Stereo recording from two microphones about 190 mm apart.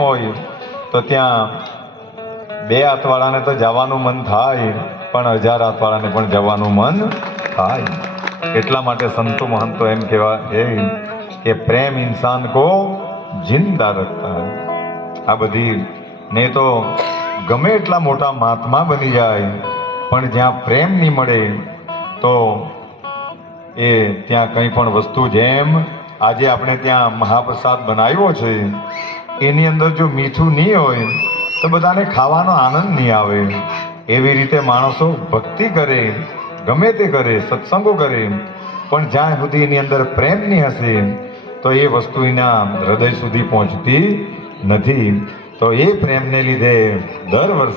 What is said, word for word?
હોય તો ત્યાં બે હાથવાળાને તો જવાનું મન થાય, પણ હજાર હાથવાળાને પણ જવાનું મન થાય. એટલા માટે સંતો મહંતો એમ કહેવા એ કે પ્રેમ ઇન્સાન કો જિંદા રખતા હૈ. આ બધી ને તો ગમે એટલા મોટા મહાત્મા બની જાય, પણ જ્યાં પ્રેમ નહીં મળે તો એ ત્યાં કંઈ પણ વસ્તુ, જેમ આજે આપણે ત્યાં મહાપ્રસાદ બનાવ્યો છે, એની અંદર જો મીઠું નહીં હોય તો બધાને ખાવાનો આનંદ નહીં આવે. એવી રીતે માણસો ભક્તિ કરે, ગમે તે કરે, સત્સંગો કરે, પણ જ્યાં સુધી એની અંદર પ્રેમ નહીં હશે તો એ વસ્તુ એના હૃદય સુધી પહોંચતી નથી. તો એ પ્રેમને લીધે દર વર્ષે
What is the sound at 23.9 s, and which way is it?
A man's voice, 25° left (ahead or behind).